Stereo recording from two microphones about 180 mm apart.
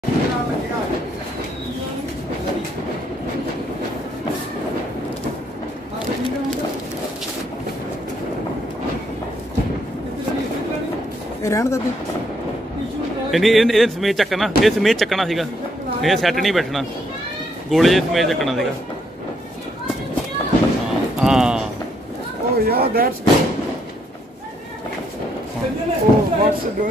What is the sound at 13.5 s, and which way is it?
Speech, centre (ahead or behind).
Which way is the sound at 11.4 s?
15° left (ahead or behind).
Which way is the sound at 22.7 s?
55° right (ahead or behind).